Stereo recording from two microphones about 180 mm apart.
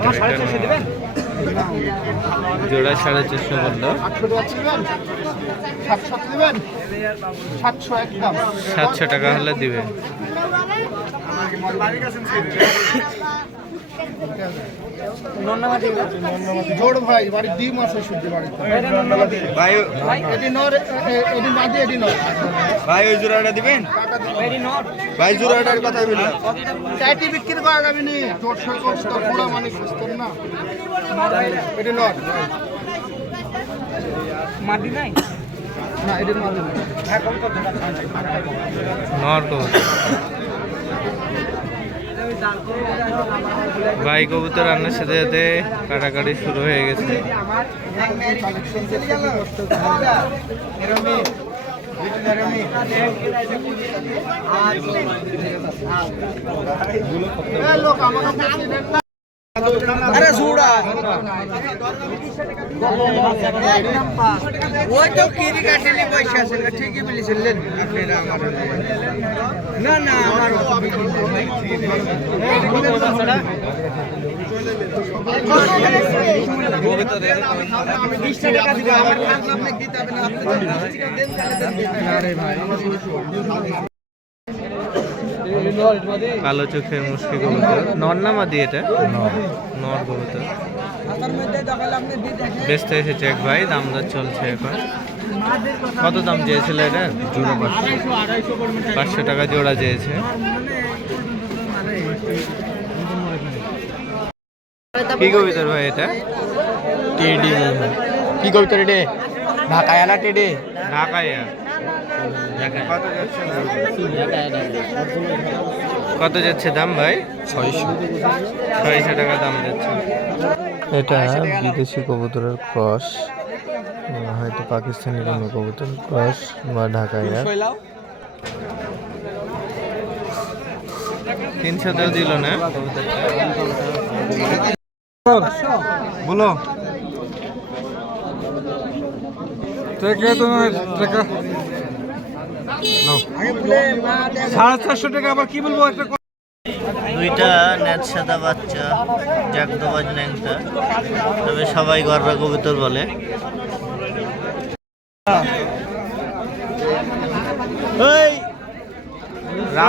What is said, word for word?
জোড়া সাড়ে চারশো বললো। সাতশো টাকা হলে দিবে। জোড় ভাই বাড়ি দুই মাস শুদ্ধ ভাই ভাই ওই জোড়াটা দিবেন ভাই জোড়াটার কথা বললাম চাইটি বিক্রি করা যাবে নি জোড় পুরো মানে সুস্থ না এটি নর মাদি নাই না এটি মাদি না এখন তো নর তো ভাই কবুতর রান্নার সাথে সাথে কাটাকাটি শুরু হয়ে গেছে। ওই তো কিরি কাটেনি পয়সা আছে ঠিকই বলেছিলেন আপনারা আমার না না আমার কালো চোখের মুশকি কবুতর নর না মাদি এটা নর কবুতর বেচতে এসেছে এক ভাই দাম দর চলছে এখন। কত দাম চেয়েছিল এটা? জোড়া পাঁচশো টাকা জোড়া চেয়েছে। কি কবুতর ভাই এটা? টেডি। কি কবুতর এটা? ঢাকায়া না টেডি? ঢাকায়া। কত যাচ্ছে দাম ভাই? ছয়শো ছয়শো টাকা দাম যাচ্ছে। এটা বিদেশি কবুতরের ক্রস, হয়তো পাকিস্তানি কোনো কবুতর ক্রস বা ঢাকায়া। তিনশোতেও দিল না বলো সাড়ে চারশো টাকা। আবার কি বলবো? দুইটা নেট সাদা বাচ্চা জাগদবাজ ন্যাংটা, তবে সবাই গররা কবুতর বলে।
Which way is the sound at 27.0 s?
20° left (ahead or behind).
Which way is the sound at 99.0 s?
Centre (ahead or behind).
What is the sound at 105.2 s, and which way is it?
A man's voice, 10° left (ahead or behind).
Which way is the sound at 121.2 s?
55° left (ahead or behind).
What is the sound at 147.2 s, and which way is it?
Speech, 5° right (ahead or behind).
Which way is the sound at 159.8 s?
15° left (ahead or behind).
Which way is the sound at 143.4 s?
60° left (ahead or behind).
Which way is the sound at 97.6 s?
10° right (ahead or behind).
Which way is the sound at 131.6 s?
15° left (ahead or behind).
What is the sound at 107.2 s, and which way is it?
Speech, 40° left (ahead or behind).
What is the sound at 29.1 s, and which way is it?
A man's voice, 5° left (ahead or behind).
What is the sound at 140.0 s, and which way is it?
A man's voice, 10° right (ahead or behind).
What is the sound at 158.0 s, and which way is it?
Speech, 25° right (ahead or behind).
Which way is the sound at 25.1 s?
45° left (ahead or behind).